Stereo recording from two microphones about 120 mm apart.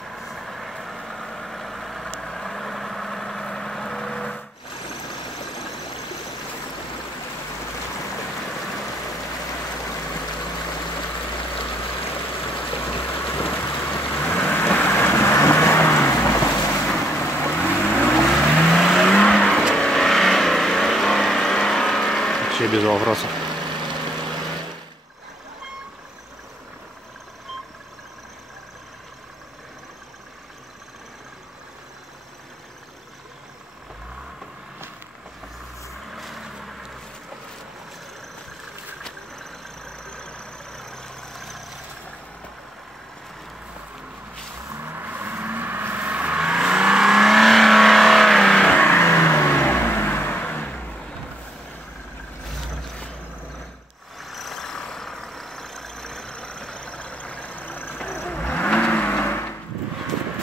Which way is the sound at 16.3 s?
15° left (ahead or behind).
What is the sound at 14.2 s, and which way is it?
Vehicle, 15° left (ahead or behind).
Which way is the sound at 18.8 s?
Centre (ahead or behind).